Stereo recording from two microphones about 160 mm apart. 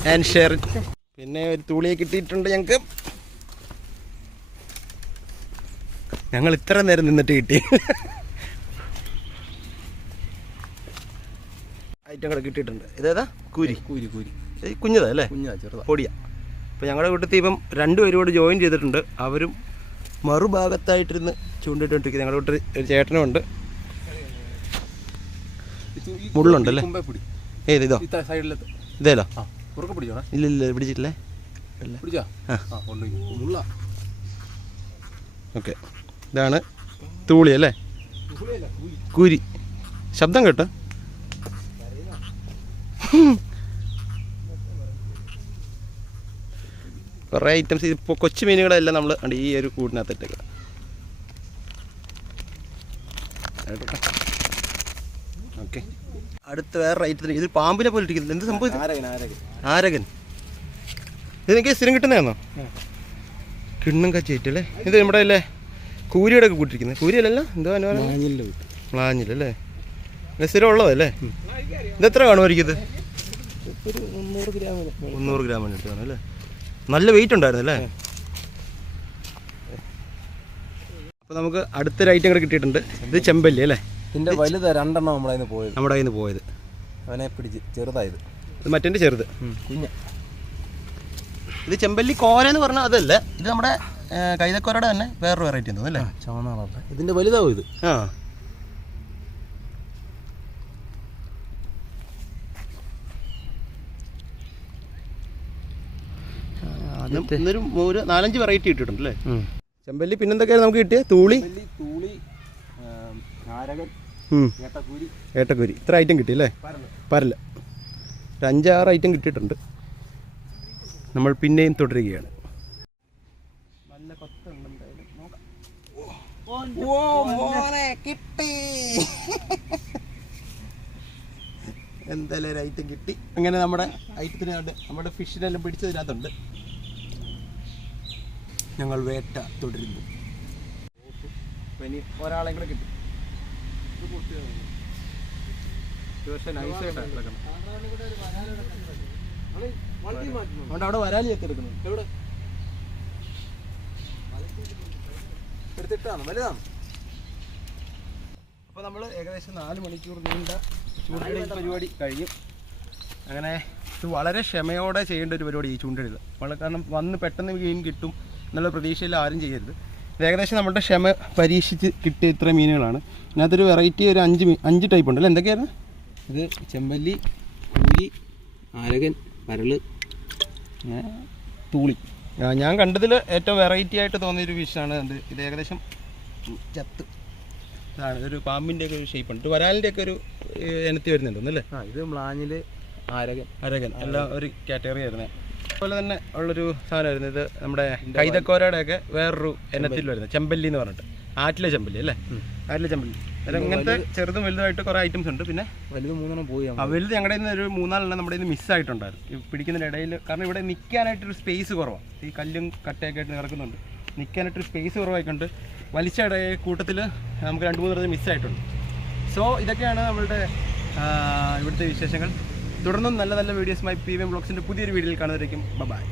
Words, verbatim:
And share it. പിന്നെ ഒരു തൂളിയെ കിട്ടിയിട്ടുണ്ട് ഞങ്ങൾക്ക്. ഞങ്ങൾ ഇത്ര നേരം നിന്നിട്ട് കിട്ടി. ഐറ്റങ്ങൾ കിട്ടിയിട്ടുണ്ട്. ഇതേതാ? കൂരി. കൂരി കൂരി കുഞ്ഞതാ അല്ലേ? കുഞ്ഞാ, ചെറുതാ, പൊടിയാ. അപ്പോൾ ഞങ്ങളുടെ കൂട്ടത്തിൽ ഇപ്പം രണ്ടുപേരോട് ജോയിൻ ചെയ്തിട്ടുണ്ട്. അവരും മറുഭാഗത്തായിട്ടിരുന്ന് ചൂണ്ടിട്ടുകൊണ്ടിരിക്കുന്നത്. ഞങ്ങളുടെ കൂട്ടത്തിൽ ഒരു ചേട്ടനുമുണ്ട്. മുള്ളുണ്ടല്ലേ? ഏത് ഇതോ? ഇതേലോ? ഇല്ല ഇല്ല പിടിച്ചിട്ടില്ലേ? ഓക്കെ, ഇതാണ് തൂളി അല്ലേ? കൂരി. ശബ്ദം കേട്ടോ? കുറേ ഐറ്റംസ്. ഇപ്പോൾ കൊച്ചു മീനുകളെല്ലാം നമ്മൾ ഈ ഒരു കൂടിനകത്തിട്ടേക്കുക. ഓക്കെ, അടുത്ത വേറെ ഐറ്റത്തിന്. ഇത് പാമ്പിനെ പോലെ ഇരിക്കുന്നത് എന്ത് സംഭവം? ആരകൻ. ഇത് എനിക്ക് സ്ഥിരം കിട്ടുന്നതാണോ? കിണ്ണം കച്ചേറ്റല്ലേ? ഇത് നമ്മുടെ അല്ലേ കൂരിയുടെ ഒക്കെ കൂട്ടിരിക്കുന്നത്? കൂരിയല്ലല്ലോ, എന്തോ മ്ലാഞ്ഞില്ലല്ലേ? സ്ഥിരം ഉള്ളതല്ലേ? ഇതെത്ര കാണുമായിരിക്കും? ഇത് മുന്നൂറ് ഗ്രാമിന് എടുത്ത് കാണും അല്ലേ? നല്ല വെയിറ്റ് ഉണ്ടായിരുന്നു അല്ലേ? അപ്പോൾ നമുക്ക് അടുത്തൊരു ഐറ്റം കൂടെ കിട്ടിയിട്ടുണ്ട്. ഇത് ചെമ്പല്ലി അല്ലേ? ഇതിൻ്റെ വലുത് രണ്ടെണ്ണം നമ്മുടെ കയ്യിൽ നിന്ന് പോയത്. നമ്മുടെ കയ്യിൽ നിന്ന് പോയത് അവനെ പിടിച്ച്. ചെറുതായത് ഇത്, മറ്റേ ചെറുത് കുഞ്ഞ. ഇത് ചെമ്പല്ലി കോര എന്ന് പറഞ്ഞാൽ അതല്ല, ഇത് നമ്മുടെ കൈതക്കോരയുടെ തന്നെ വേറൊരു വെറൈറ്റി തോന്നുന്നു അല്ലേ? ചുവന്ന. ഇതിൻ്റെ വലുതാവും ഇത്. ആ, ഇന്നൊരു ഒരു നാലഞ്ച് വെറൈറ്റി കിട്ടിയിട്ടുണ്ട് അല്ലേ ചെമ്പല്ലി? പിന്നെന്തൊക്കെയാണ് നമുക്ക് കിട്ടിയ? തൂളി, തൂളി, ഏട്ടക്കൂരി. ഇത്ര ഐറ്റം കിട്ടി അല്ലേ? പരല് ഒരു അഞ്ചാറ് ഐറ്റം കിട്ടിയിട്ടുണ്ട്. നമ്മൾ പിന്നെയും തുടരുകയാണ്. നല്ല കൊത്തുണ്ട് എന്തായാലും. കിട്ടി എന്തായാലും ഒരു ഐറ്റം കിട്ടി. അങ്ങനെ നമ്മുടെ ഐറ്റത്തിന് നമ്മുടെ ഫിഷിനെല്ലാം പിടിച്ചതിനകത്തുണ്ട്. ഞങ്ങൾ വേട്ട തുടരുന്നു. ഇനി ഒരാളെ കൂടെ കിട്ടി. അവിടെ വരാലി എത്തിയെടുക്കുന്നു. എവിടെ എടുത്തിട്ടാണ്? വലുതാണ്. അപ്പോൾ നമ്മൾ ഏകദേശം നാല് മണിക്കൂർ നീണ്ട ചൂണ്ടയിടൽ പരിപാടി കഴിഞ്ഞു. അങ്ങനെ ഇത് വളരെ ക്ഷമയോടെ ചെയ്യേണ്ട ഒരു പരിപാടി ഈ ചൂണ്ടയിടൽ. വളരെ കാരണം വന്ന് പെട്ടെന്ന് മീൻ കിട്ടും എന്നുള്ള പ്രതീക്ഷയിൽ ആരും ചെയ്യരുത്. ഇത് ഏകദേശം നമ്മുടെ ക്ഷമ പരീക്ഷിച്ച് കിട്ടിയ ഇത്ര മീനുകളാണ്. ഇതിനകത്തൊരു വെറൈറ്റി ഒരു അഞ്ച് മീൻ അഞ്ച് ടൈപ്പ് ഉണ്ടല്ലോ. എന്തൊക്കെയായിരുന്നു ഇത്? ചെമ്പല്ലി, കൂലി, ആരകൻ, പരള്, തൂളി. ഞാൻ കണ്ടതിൽ ഏറ്റവും വെറൈറ്റി ആയിട്ട് തോന്നിയൊരു ഫിഷാണ് ഇത്. ഇത് ഏകദേശം ചത്ത് ഇതാണ്. ഒരു പാമ്പിൻ്റെ ഒക്കെ ഒരു ഷേപ്പ് ഉണ്ട്. വരാലിൻ്റെ ഒക്കെ ഒരു ഇനത്തി വരുന്നുണ്ടല്ലേ? ആ, ഇത് മ്ലാഞ്ഞിൽ, ആരകൻ. ആരകൻ എല്ലാം ഒരു കാറ്റഗറി ആയിരുന്നത്. അതുപോലെ തന്നെ ഉള്ളൊരു സാധനമായിരുന്നു ഇത്. നമ്മുടെ കൈതക്കോരയുടെ ഒക്കെ വേറൊരു ഇനത്തിൽ വരുന്നത് ചെമ്പല്ലി എന്ന് പറഞ്ഞിട്ട്. ആറ്റിലെ ചെമ്പല്ലി അല്ലേ? ആറ്റിലെ ചെമ്പല്ലി. അങ്ങനത്തെ ചെറുതും വലുതായിട്ട് കുറേ ഐറ്റംസ് ഉണ്ട്. പിന്നെ വലുത് മൂന്നെണ്ണം പോയി. ആ വലുത് ഞങ്ങളുടെ നിന്ന് ഒരു മൂന്നാലെണ്ണം നമ്മുടെ നിന്ന് മിസ്സായിട്ടുണ്ടായിരുന്നു പിടിക്കുന്നതിൻ്റെ ഇടയിൽ. കാരണം ഇവിടെ നിൽക്കാനായിട്ടൊരു സ്പേസ് കുറവാണ്. ഈ കല്ലും കട്ടയൊക്കെ ആയിട്ട് നടക്കുന്നുണ്ട്. നിൽക്കാനായിട്ടൊരു സ്പേസ് കുറവായിക്കൊണ്ട് വലിച്ച ഇടയ കൂട്ടത്തിൽ നമുക്ക് രണ്ട് മൂന്ന് പേര് മിസ്സായിട്ടുണ്ട്. സോ ഇതൊക്കെയാണ് നമ്മളുടെ ഇവിടുത്തെ വിശേഷങ്ങൾ. തുടർന്നും നല്ല നല്ല വീഡിയോസുമായി പി വി എം വ്ളോഗ്സിൻ്റെ പുതിയൊരു വീഡിയോയിൽ കാണുന്നതായിരിക്കും. ബൈ.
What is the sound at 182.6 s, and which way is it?
Speech, 5° left (ahead or behind).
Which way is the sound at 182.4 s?
10° right (ahead or behind).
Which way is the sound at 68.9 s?
Centre (ahead or behind).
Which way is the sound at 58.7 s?
20° left (ahead or behind).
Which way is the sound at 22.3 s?
Centre (ahead or behind).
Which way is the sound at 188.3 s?
35° left (ahead or behind).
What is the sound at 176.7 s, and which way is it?
Speech, 65° left (ahead or behind).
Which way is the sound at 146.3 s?
15° left (ahead or behind).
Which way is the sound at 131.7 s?
15° left (ahead or behind).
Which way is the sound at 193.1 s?
35° left (ahead or behind).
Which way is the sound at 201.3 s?
30° left (ahead or behind).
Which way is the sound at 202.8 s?
15° left (ahead or behind).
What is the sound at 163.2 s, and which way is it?
Speech, 10° left (ahead or behind).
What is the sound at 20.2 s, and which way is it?
Speech, 20° left (ahead or behind).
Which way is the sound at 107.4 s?
5° right (ahead or behind).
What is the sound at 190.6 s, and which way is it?
Speech, 90° left.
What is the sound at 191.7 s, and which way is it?
Speech, 10° left (ahead or behind).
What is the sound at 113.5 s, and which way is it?
Speech, centre (ahead or behind).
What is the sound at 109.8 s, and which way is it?
Speech, 20° right (ahead or behind).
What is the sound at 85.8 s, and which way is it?
Speech, centre (ahead or behind).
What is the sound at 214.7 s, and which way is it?
Speech, 15° left (ahead or behind).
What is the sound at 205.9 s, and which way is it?
Speech, 55° left (ahead or behind).